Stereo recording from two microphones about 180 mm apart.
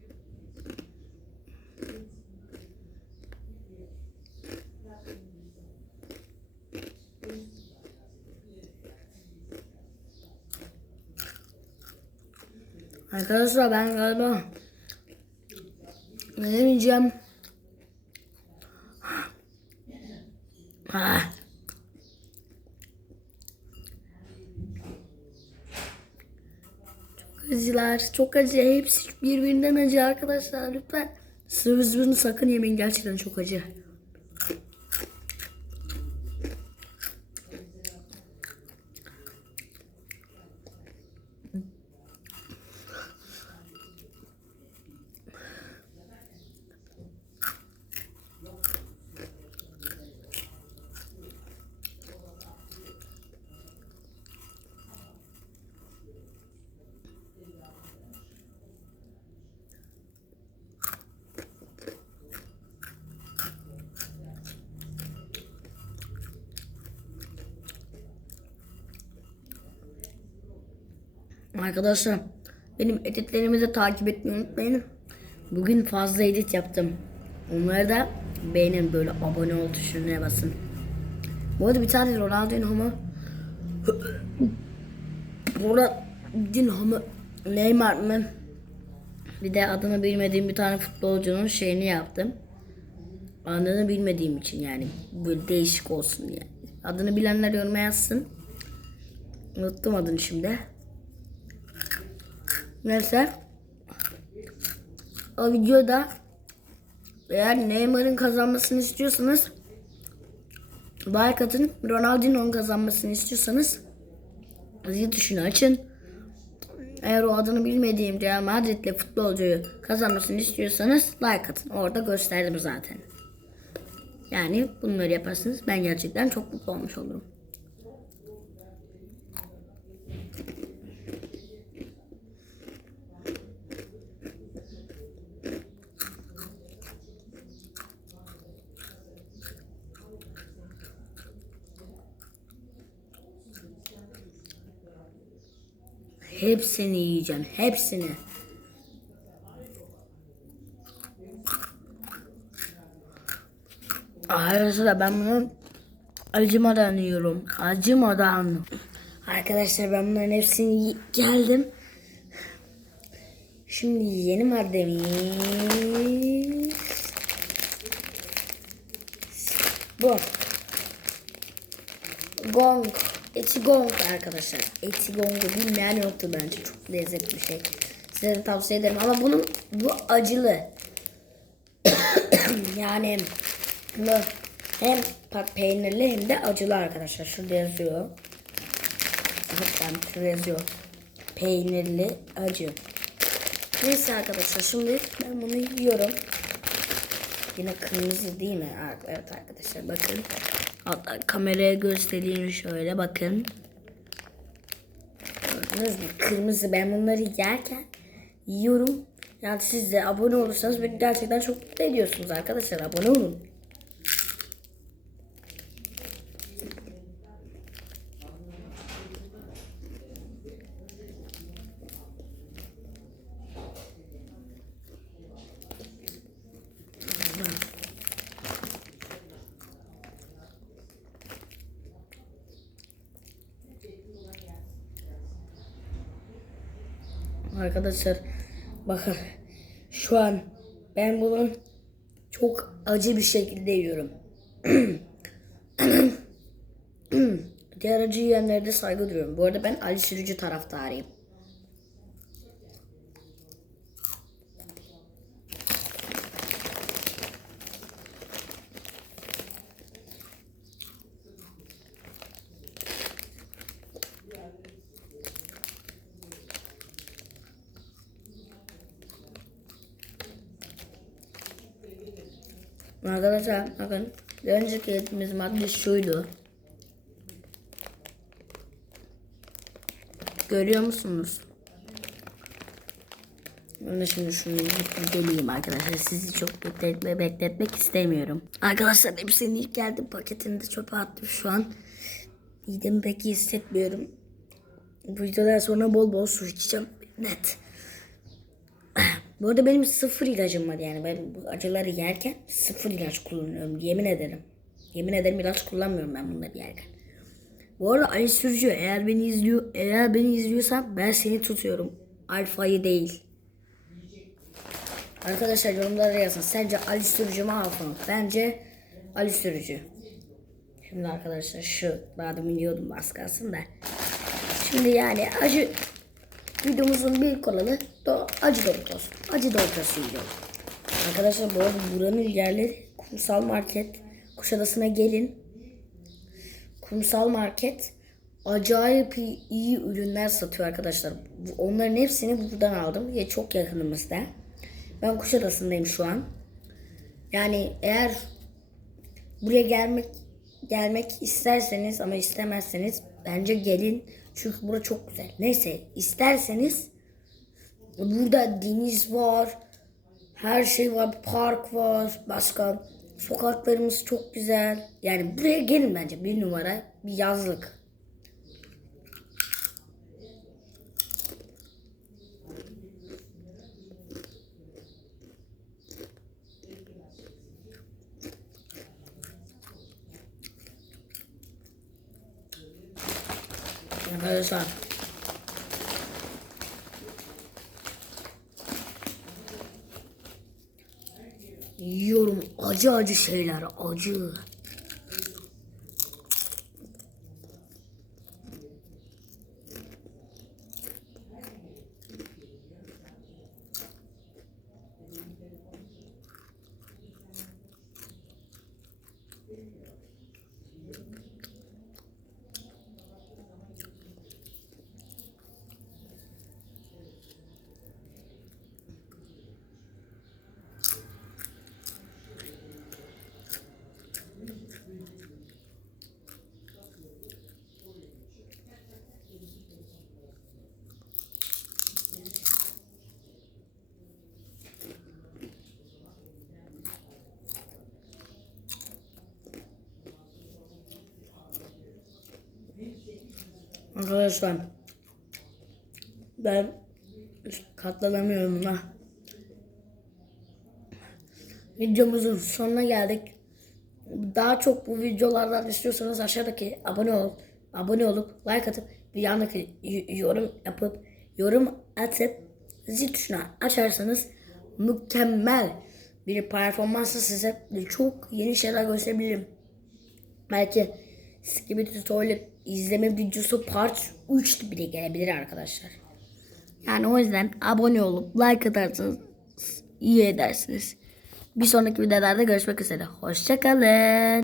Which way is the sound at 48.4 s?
15° right (ahead or behind).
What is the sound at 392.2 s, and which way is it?
Speech, 10° right (ahead or behind).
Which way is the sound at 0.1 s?
15° right (ahead or behind).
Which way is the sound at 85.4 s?
10° right (ahead or behind).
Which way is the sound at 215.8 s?
5° right (ahead or behind).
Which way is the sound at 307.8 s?
15° right (ahead or behind).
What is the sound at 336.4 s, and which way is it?
A woman's voice, 15° right (ahead or behind).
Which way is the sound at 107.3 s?
10° right (ahead or behind).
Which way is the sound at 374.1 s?
20° right (ahead or behind).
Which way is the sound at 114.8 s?
10° right (ahead or behind).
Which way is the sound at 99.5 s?
10° right (ahead or behind).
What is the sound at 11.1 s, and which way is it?
Biting, 15° right (ahead or behind).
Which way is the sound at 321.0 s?
5° right (ahead or behind).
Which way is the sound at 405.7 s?
15° right (ahead or behind).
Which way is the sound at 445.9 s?
15° right (ahead or behind).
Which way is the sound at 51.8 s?
15° right (ahead or behind).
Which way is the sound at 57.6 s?
15° left (ahead or behind).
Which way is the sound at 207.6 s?
10° right (ahead or behind).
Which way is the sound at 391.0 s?
10° right (ahead or behind).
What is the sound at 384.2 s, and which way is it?
Speech, 10° right (ahead or behind).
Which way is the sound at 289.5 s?
20° right (ahead or behind).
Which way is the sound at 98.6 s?
10° right (ahead or behind).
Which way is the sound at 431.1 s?
10° right (ahead or behind).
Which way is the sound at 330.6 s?
Centre (ahead or behind).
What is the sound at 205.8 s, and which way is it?
Speech, 10° right (ahead or behind).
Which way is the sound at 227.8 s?
5° right (ahead or behind).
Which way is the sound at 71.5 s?
5° right (ahead or behind).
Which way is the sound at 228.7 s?
Centre (ahead or behind).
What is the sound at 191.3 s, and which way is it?
Speech, 10° right (ahead or behind).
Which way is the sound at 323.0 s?
5° right (ahead or behind).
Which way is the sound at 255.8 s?
10° left (ahead or behind).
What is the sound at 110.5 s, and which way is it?
Speech, 10° right (ahead or behind).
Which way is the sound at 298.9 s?
10° right (ahead or behind).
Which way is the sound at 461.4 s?
10° right (ahead or behind).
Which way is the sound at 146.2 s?
10° right (ahead or behind).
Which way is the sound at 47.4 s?
15° right (ahead or behind).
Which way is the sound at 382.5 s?
15° right (ahead or behind).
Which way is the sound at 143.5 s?
10° right (ahead or behind).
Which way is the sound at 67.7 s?
15° right (ahead or behind).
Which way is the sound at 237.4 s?
10° right (ahead or behind).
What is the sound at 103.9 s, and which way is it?
Chewing, 5° right (ahead or behind).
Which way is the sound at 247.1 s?
15° right (ahead or behind).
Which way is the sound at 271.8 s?
10° right (ahead or behind).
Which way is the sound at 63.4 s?
15° right (ahead or behind).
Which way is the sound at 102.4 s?
15° right (ahead or behind).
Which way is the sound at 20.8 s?
10° right (ahead or behind).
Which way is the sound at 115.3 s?
5° right (ahead or behind).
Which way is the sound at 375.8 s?
20° right (ahead or behind).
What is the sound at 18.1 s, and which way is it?
Biting, 5° right (ahead or behind).